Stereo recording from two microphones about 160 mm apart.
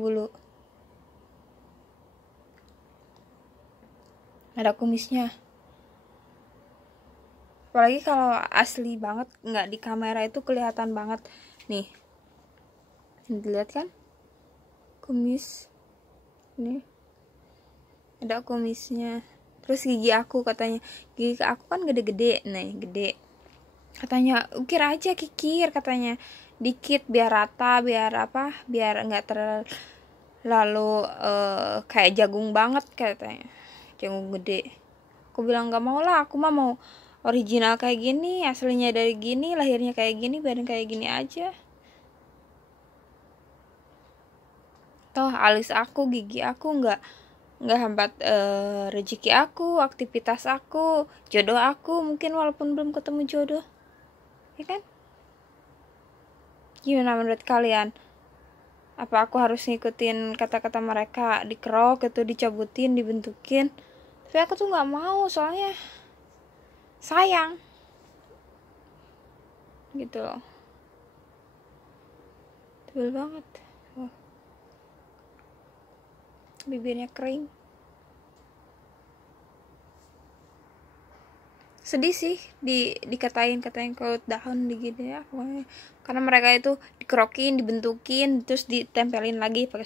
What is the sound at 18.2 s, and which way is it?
A woman's voice, 15° right (ahead or behind).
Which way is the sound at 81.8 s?
15° right (ahead or behind).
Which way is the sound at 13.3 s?
15° right (ahead or behind).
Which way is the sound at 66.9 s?
20° right (ahead or behind).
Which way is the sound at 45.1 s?
10° right (ahead or behind).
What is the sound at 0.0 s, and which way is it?
A woman's voice, 15° right (ahead or behind).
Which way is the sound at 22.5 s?
15° right (ahead or behind).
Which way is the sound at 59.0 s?
5° right (ahead or behind).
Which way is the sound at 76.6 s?
15° right (ahead or behind).